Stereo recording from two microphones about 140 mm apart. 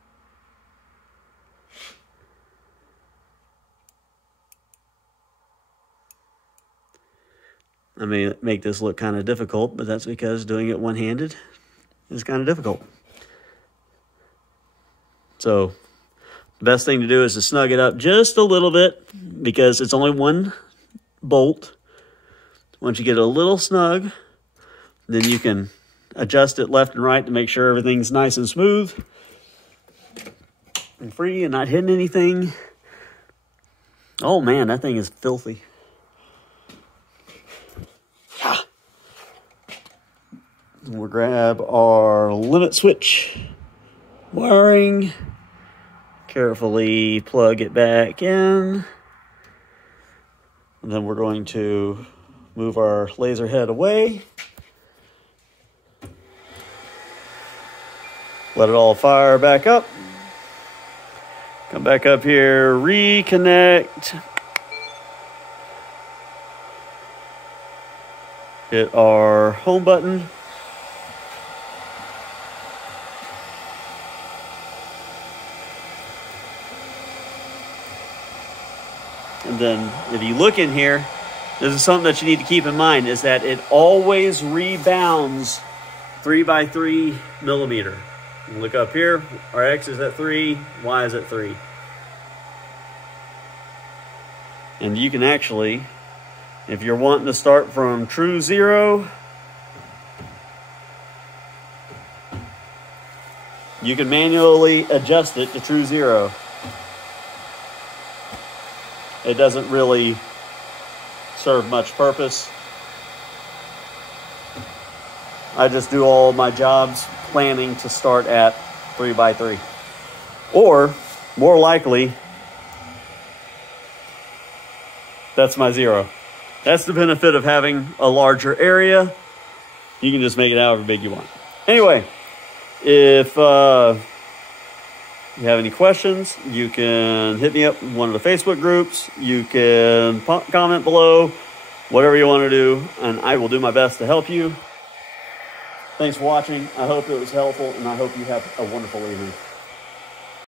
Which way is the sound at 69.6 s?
5° right (ahead or behind).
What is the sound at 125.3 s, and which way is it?
Speech, 15° left (ahead or behind).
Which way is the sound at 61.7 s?
10° left (ahead or behind).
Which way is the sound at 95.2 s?
15° left (ahead or behind).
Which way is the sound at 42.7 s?
70° left (ahead or behind).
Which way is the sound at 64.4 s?
5° left (ahead or behind).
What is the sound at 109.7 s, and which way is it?
Speech, 30° left (ahead or behind).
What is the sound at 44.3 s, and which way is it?
Speech, 90° left.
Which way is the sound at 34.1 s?
15° left (ahead or behind).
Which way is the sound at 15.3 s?
35° left (ahead or behind).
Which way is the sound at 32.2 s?
25° left (ahead or behind).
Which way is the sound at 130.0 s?
45° left (ahead or behind).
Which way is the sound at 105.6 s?
30° left (ahead or behind).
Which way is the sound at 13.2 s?
35° left (ahead or behind).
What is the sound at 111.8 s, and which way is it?
Speech, 45° left (ahead or behind).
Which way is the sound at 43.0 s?
90° left.